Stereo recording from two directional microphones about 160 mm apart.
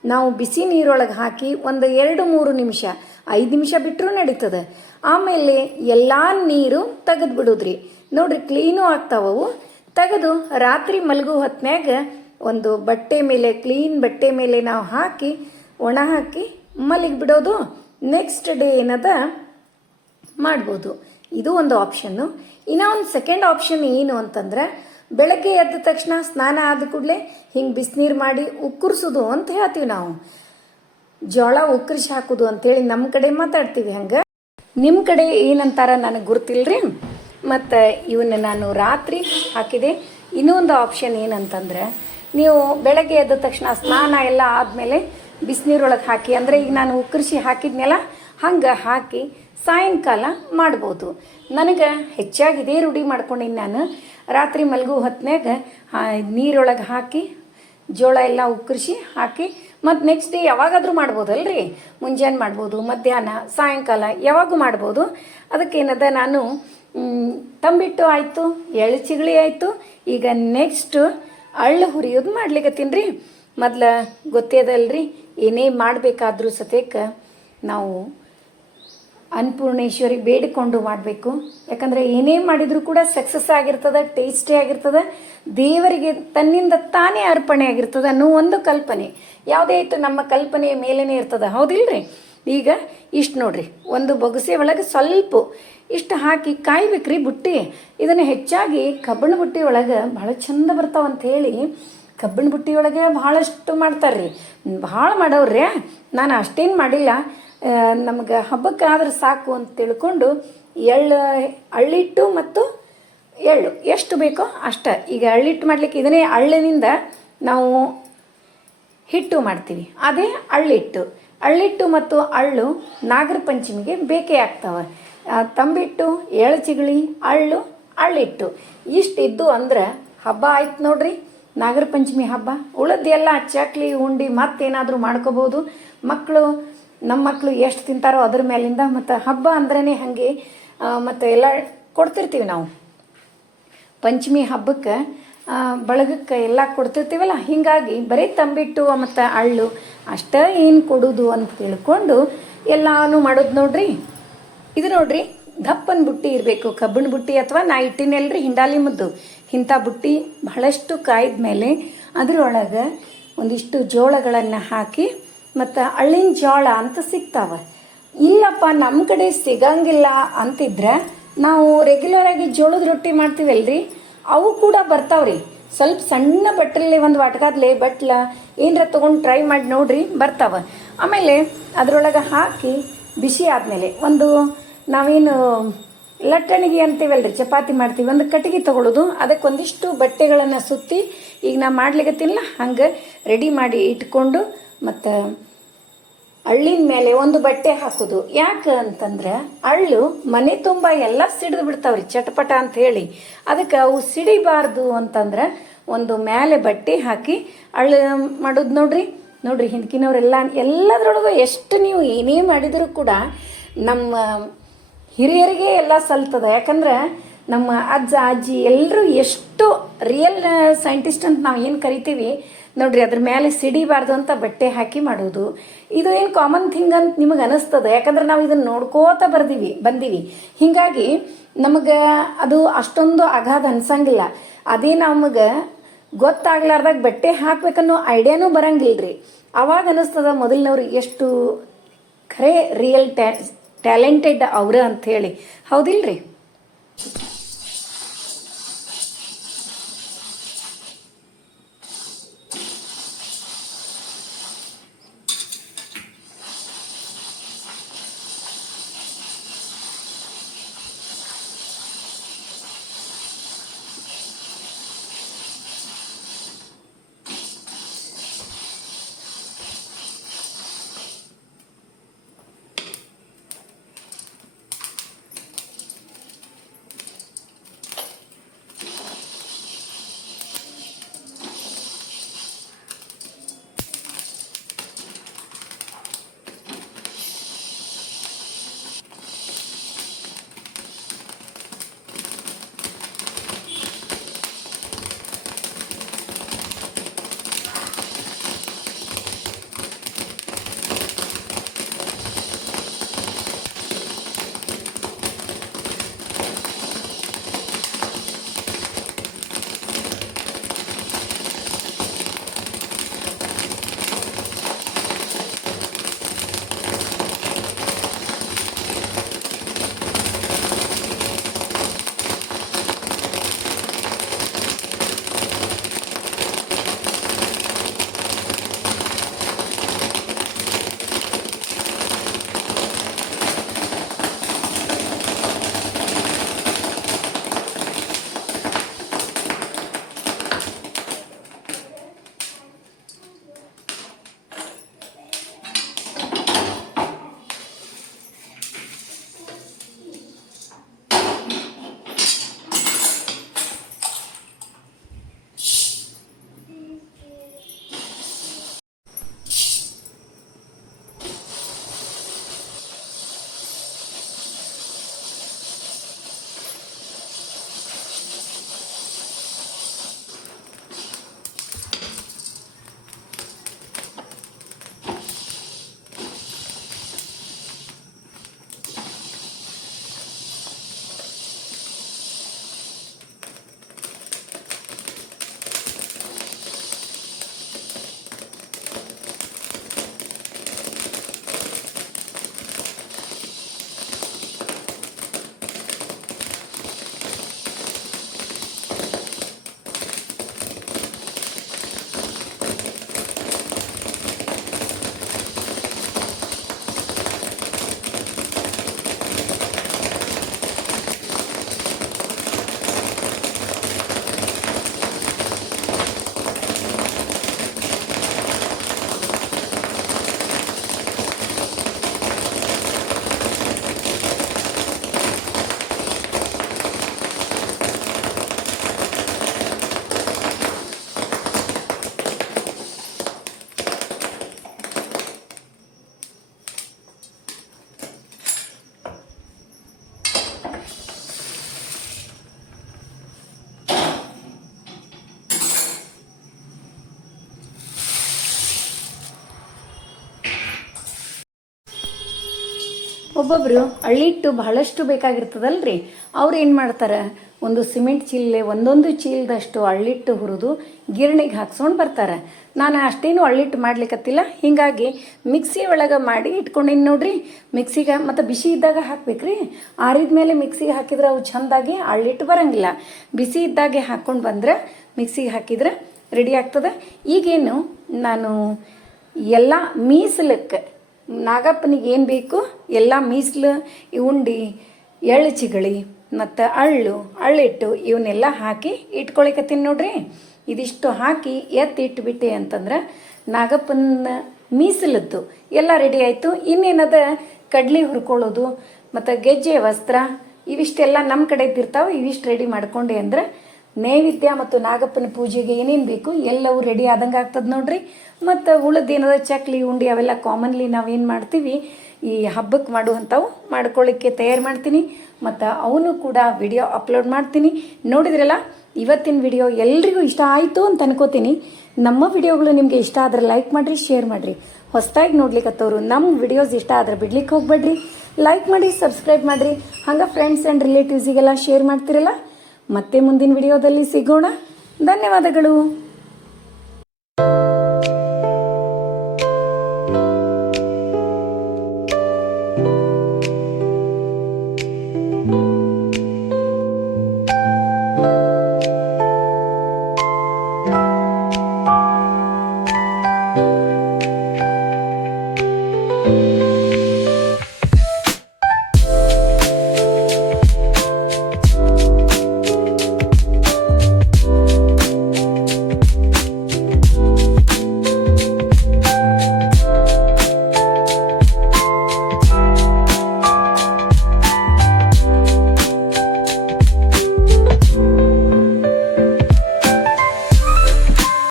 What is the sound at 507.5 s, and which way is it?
A woman's voice, centre (ahead or behind).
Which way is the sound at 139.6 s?
15° right (ahead or behind).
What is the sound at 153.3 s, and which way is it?
A woman's voice, centre (ahead or behind).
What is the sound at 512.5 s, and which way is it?
A woman's voice, centre (ahead or behind).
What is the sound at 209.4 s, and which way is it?
A woman's voice, 5° right (ahead or behind).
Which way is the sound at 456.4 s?
Centre (ahead or behind).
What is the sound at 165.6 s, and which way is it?
A woman's voice, 10° right (ahead or behind).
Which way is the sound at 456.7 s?
10° right (ahead or behind).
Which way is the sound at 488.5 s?
Centre (ahead or behind).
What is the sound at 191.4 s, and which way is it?
Speech, 5° right (ahead or behind).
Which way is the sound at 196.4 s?
25° right (ahead or behind).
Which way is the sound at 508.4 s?
10° right (ahead or behind).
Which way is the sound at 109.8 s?
25° right (ahead or behind).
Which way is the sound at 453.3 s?
10° left (ahead or behind).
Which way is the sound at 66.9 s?
5° right (ahead or behind).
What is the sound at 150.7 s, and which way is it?
A woman's voice, 25° right (ahead or behind).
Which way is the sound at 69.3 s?
5° left (ahead or behind).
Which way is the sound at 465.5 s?
Centre (ahead or behind).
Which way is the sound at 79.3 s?
5° right (ahead or behind).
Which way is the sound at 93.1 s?
5° left (ahead or behind).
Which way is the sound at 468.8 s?
10° right (ahead or behind).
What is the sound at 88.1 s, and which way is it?
A woman's voice, 10° right (ahead or behind).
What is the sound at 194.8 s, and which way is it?
Speech, 30° right (ahead or behind).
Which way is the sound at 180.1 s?
Centre (ahead or behind).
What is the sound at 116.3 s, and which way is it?
Speech, 5° right (ahead or behind).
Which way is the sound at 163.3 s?
20° right (ahead or behind).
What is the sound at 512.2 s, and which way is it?
Speech, 10° right (ahead or behind).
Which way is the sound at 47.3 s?
5° right (ahead or behind).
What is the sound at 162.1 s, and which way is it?
A woman's voice, 20° right (ahead or behind).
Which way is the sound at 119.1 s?
5° right (ahead or behind).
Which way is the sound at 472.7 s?
Centre (ahead or behind).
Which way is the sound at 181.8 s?
15° right (ahead or behind).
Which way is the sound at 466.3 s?
10° left (ahead or behind).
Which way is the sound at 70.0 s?
10° left (ahead or behind).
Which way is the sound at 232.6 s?
20° right (ahead or behind).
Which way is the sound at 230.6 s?
25° right (ahead or behind).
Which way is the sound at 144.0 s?
Centre (ahead or behind).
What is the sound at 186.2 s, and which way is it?
A woman's voice, 15° right (ahead or behind).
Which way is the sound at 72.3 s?
Centre (ahead or behind).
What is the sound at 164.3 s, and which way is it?
Speech, 5° right (ahead or behind).